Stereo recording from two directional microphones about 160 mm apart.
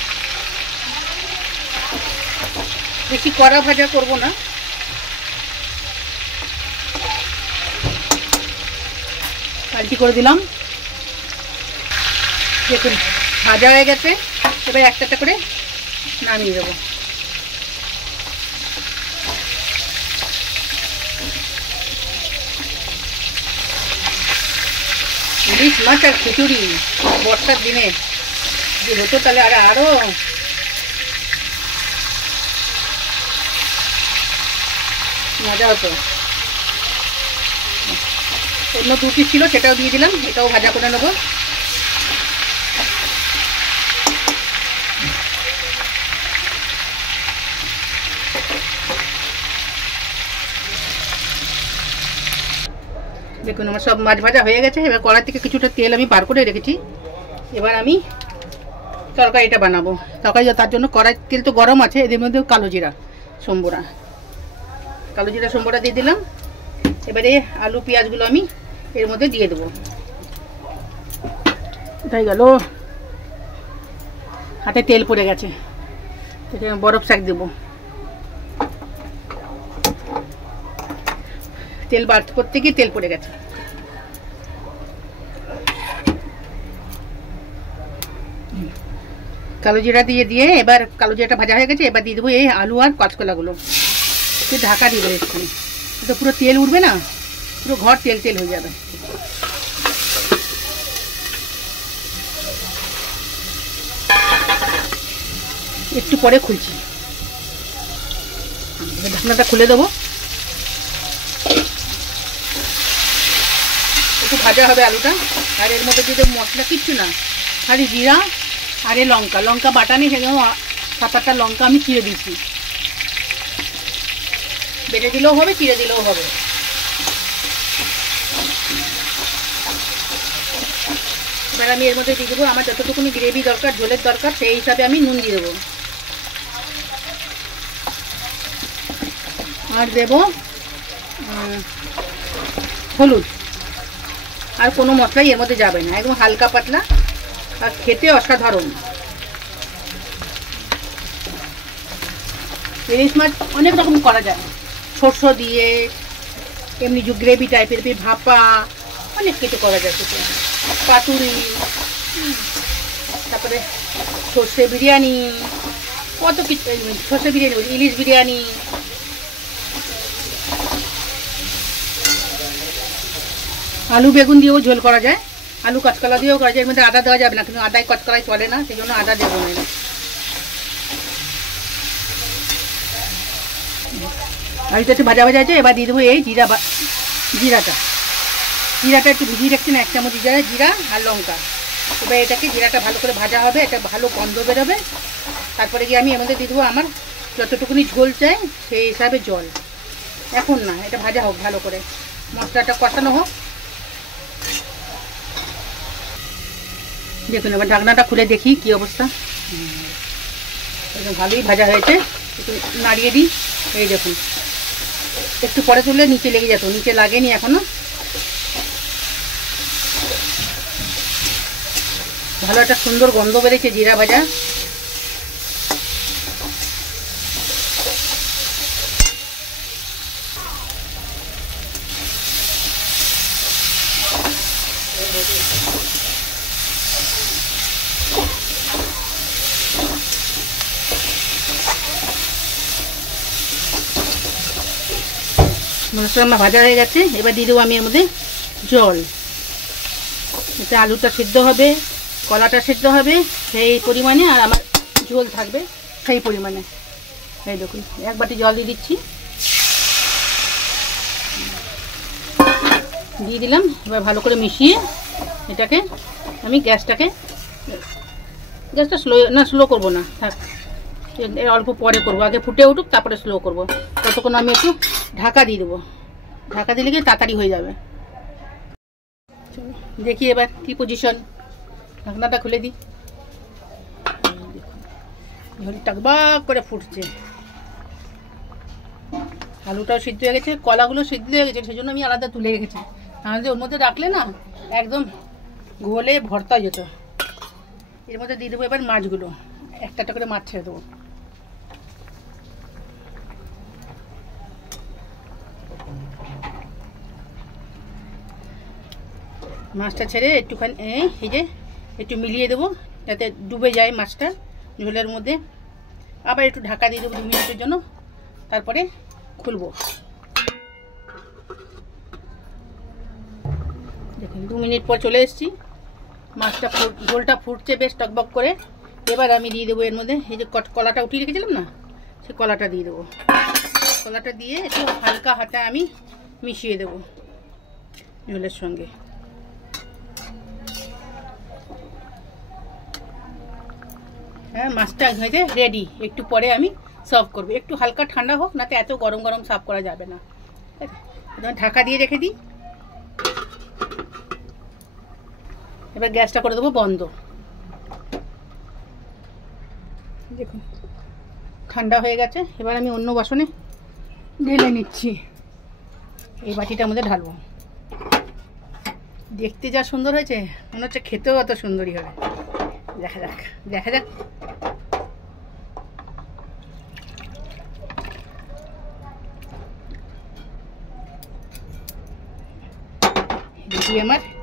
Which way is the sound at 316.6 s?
40° left (ahead or behind).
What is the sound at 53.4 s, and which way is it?
Speech, 55° right (ahead or behind).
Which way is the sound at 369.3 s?
45° left (ahead or behind).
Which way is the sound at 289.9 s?
45° left (ahead or behind).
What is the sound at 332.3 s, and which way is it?
Speech, 55° left (ahead or behind).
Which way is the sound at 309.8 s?
45° left (ahead or behind).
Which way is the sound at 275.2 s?
35° left (ahead or behind).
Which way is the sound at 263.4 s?
35° left (ahead or behind).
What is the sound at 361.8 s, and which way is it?
Speech, 35° left (ahead or behind).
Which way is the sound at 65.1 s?
65° right (ahead or behind).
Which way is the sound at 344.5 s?
50° left (ahead or behind).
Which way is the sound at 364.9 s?
30° left (ahead or behind).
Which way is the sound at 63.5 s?
70° right (ahead or behind).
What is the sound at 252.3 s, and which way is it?
Speech, 60° left (ahead or behind).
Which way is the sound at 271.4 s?
40° left (ahead or behind).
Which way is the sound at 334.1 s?
55° left (ahead or behind).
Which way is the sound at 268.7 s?
30° left (ahead or behind).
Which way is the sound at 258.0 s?
25° left (ahead or behind).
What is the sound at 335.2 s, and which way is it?
Speech, 40° left (ahead or behind).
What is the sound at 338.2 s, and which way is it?
Speech, 45° left (ahead or behind).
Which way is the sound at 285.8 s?
40° left (ahead or behind).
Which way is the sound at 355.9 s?
40° left (ahead or behind).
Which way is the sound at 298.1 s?
55° left (ahead or behind).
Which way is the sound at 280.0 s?
50° left (ahead or behind).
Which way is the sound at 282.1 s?
35° left (ahead or behind).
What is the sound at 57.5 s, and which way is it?
Speech, 60° right (ahead or behind).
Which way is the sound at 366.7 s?
40° left (ahead or behind).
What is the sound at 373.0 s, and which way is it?
A woman's voice, 60° left (ahead or behind).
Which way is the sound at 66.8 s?
10° right (ahead or behind).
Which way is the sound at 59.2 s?
75° right (ahead or behind).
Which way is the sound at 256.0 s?
15° left (ahead or behind).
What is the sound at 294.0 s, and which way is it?
Speech, 30° left (ahead or behind).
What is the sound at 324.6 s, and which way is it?
Speech, 40° left (ahead or behind).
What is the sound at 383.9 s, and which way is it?
Speech, 70° left (ahead or behind).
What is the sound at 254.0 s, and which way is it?
Speech, 35° left (ahead or behind).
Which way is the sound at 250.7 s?
50° left (ahead or behind).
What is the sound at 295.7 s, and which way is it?
Speech, 40° left (ahead or behind).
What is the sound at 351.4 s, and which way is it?
Speech, 50° left (ahead or behind).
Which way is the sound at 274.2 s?
20° left (ahead or behind).